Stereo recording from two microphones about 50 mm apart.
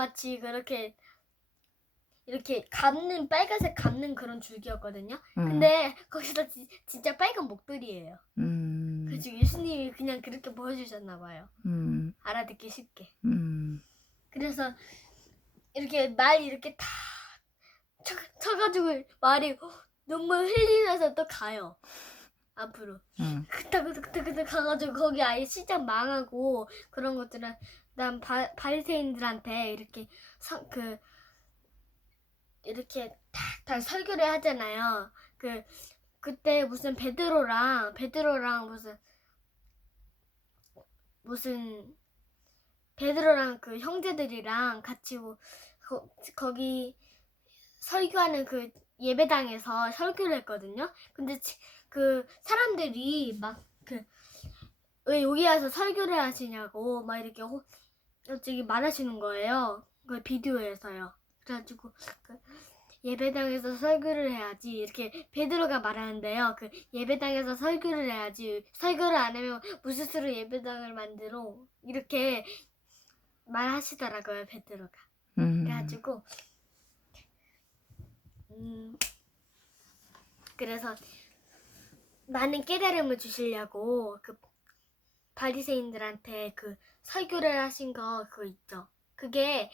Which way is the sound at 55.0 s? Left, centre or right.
Left.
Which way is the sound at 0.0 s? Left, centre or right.
Left.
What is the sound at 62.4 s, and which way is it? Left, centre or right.
Speech, left.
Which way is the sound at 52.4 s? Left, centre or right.
Centre.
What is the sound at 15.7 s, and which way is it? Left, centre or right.
A woman's voice, centre.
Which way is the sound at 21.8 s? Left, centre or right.
Left.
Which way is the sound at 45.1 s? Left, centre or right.
Left.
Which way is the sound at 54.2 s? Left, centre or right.
Left.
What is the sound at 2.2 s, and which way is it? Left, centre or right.
A child's voice, left.